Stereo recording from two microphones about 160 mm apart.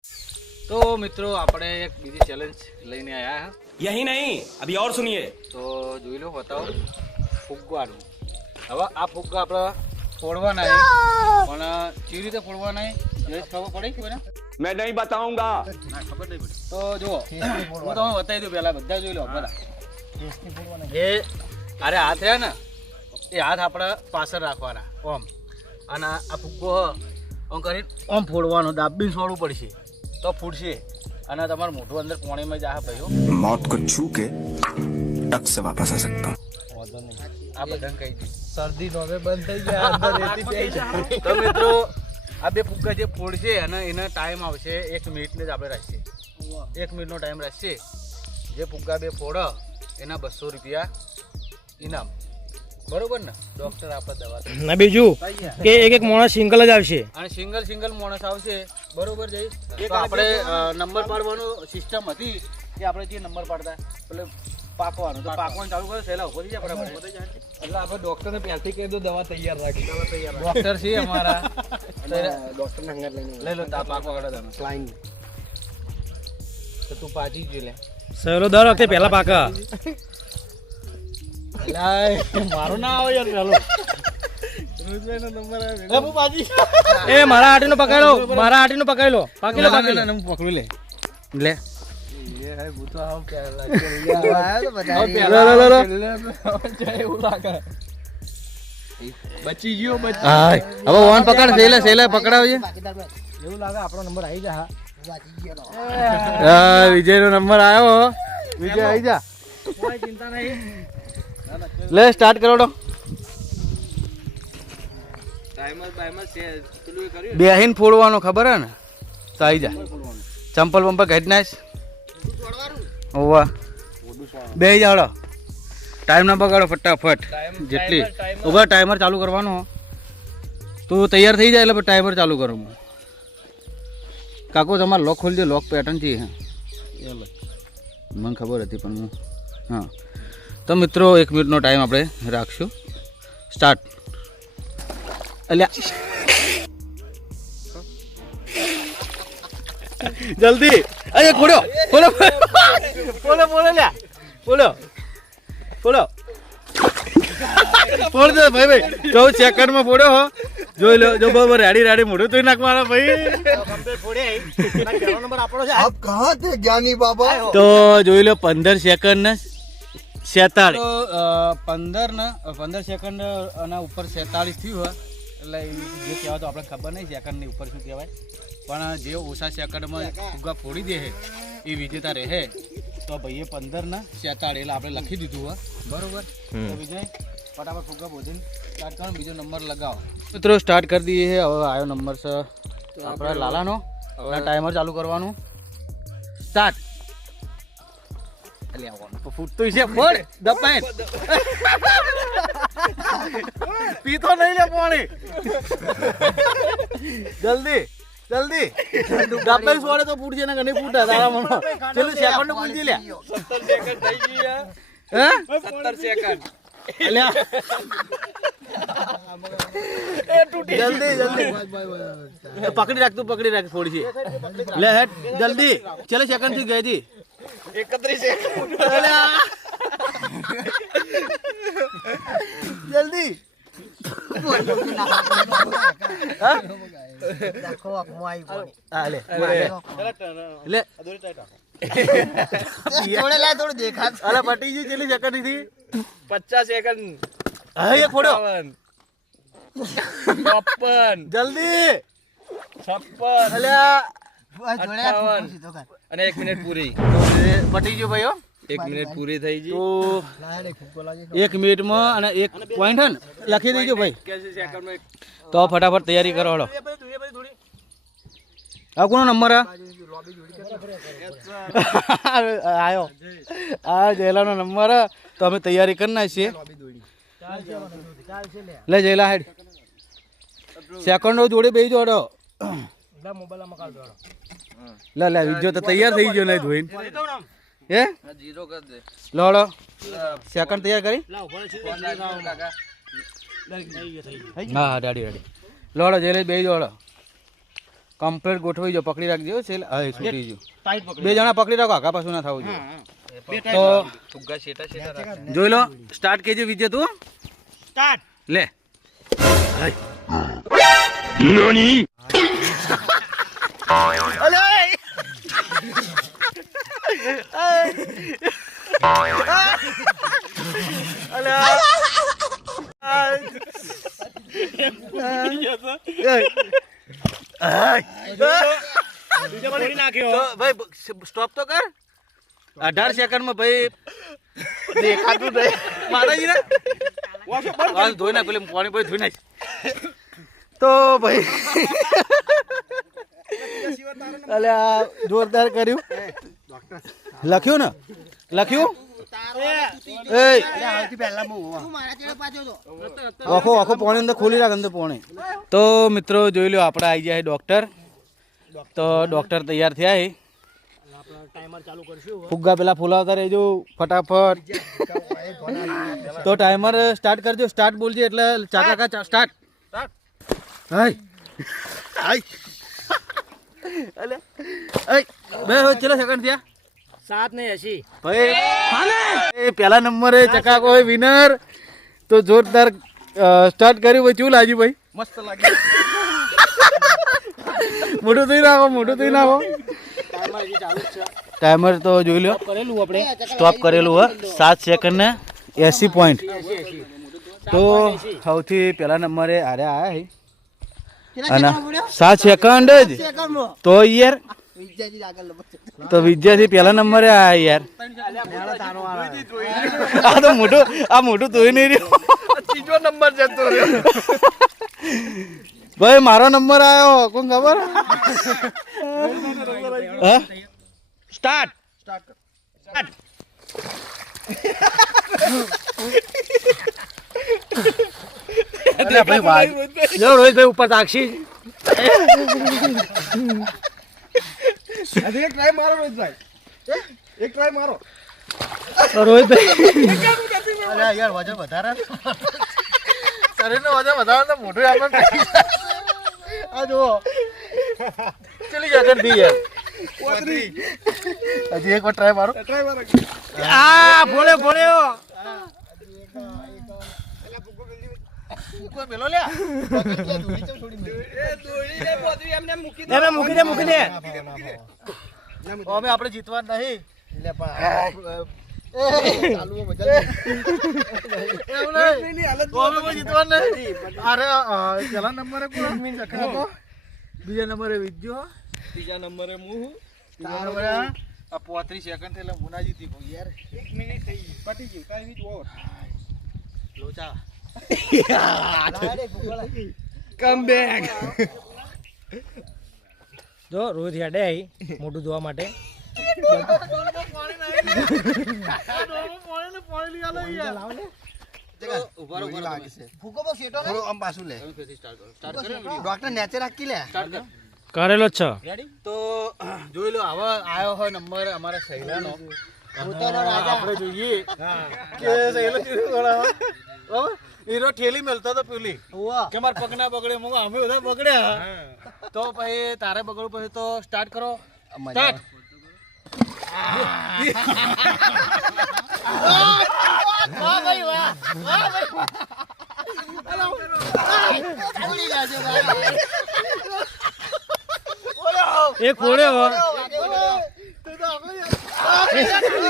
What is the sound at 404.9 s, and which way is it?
A man's voice, 30° right (ahead or behind).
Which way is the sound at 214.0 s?
60° left (ahead or behind).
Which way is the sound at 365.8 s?
10° right (ahead or behind).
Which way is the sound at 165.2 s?
20° right (ahead or behind).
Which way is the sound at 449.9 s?
90° right.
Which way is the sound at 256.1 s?
85° right.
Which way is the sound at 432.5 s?
60° right (ahead or behind).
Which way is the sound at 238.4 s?
20° left (ahead or behind).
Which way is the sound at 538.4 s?
20° left (ahead or behind).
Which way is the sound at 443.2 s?
55° right (ahead or behind).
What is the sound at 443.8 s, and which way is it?
A man's voice, centre (ahead or behind).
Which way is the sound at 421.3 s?
10° right (ahead or behind).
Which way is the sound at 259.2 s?
80° right.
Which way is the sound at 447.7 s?
50° right (ahead or behind).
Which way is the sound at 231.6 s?
90° right.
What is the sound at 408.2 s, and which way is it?
A man's voice, 25° left (ahead or behind).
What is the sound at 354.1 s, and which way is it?
Speech, 15° left (ahead or behind).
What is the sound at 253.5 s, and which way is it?
Speech, 20° right (ahead or behind).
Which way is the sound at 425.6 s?
90° right.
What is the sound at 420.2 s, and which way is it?
Speech, 55° left (ahead or behind).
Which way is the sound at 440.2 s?
75° right (ahead or behind).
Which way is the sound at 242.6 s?
25° right (ahead or behind).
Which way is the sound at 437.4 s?
60° right (ahead or behind).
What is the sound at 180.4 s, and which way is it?
Speech, 5° right (ahead or behind).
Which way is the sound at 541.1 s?
30° right (ahead or behind).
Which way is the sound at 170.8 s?
40° right (ahead or behind).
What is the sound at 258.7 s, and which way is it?
Speech, 90° right.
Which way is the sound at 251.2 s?
20° right (ahead or behind).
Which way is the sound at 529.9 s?
30° left (ahead or behind).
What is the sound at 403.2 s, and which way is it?
A man's voice, 20° right (ahead or behind).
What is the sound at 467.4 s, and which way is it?
Speech, 10° left (ahead or behind).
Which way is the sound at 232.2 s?
20° right (ahead or behind).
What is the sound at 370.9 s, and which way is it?
Speech, 5° right (ahead or behind).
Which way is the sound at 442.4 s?
35° right (ahead or behind).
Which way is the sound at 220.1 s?
55° right (ahead or behind).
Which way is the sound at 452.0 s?
5° right (ahead or behind).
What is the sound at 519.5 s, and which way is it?
Speech, 40° right (ahead or behind).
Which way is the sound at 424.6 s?
65° right (ahead or behind).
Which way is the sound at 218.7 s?
55° right (ahead or behind).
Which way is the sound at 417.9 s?
20° right (ahead or behind).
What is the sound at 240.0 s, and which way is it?
Speech, 50° left (ahead or behind).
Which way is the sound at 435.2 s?
85° right.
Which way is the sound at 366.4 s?
20° right (ahead or behind).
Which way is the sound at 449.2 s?
90° left.